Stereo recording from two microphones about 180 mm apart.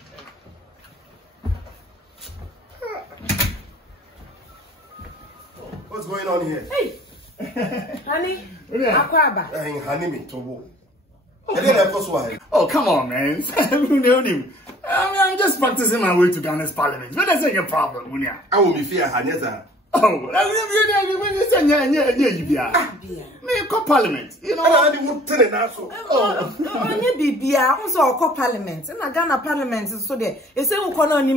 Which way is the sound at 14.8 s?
10° left (ahead or behind).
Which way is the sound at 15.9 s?
10° left (ahead or behind).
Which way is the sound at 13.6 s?
55° left (ahead or behind).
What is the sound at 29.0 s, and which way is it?
Speech, 15° left (ahead or behind).